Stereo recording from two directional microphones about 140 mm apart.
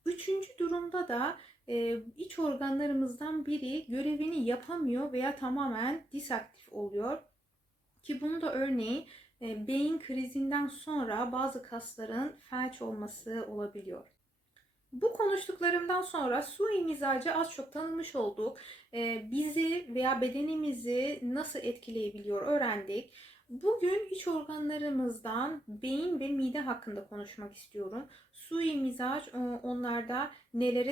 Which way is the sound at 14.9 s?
45° left (ahead or behind).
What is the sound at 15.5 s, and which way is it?
A woman's voice, 40° left (ahead or behind).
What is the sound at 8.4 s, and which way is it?
A woman's voice, 45° left (ahead or behind).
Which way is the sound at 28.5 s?
40° left (ahead or behind).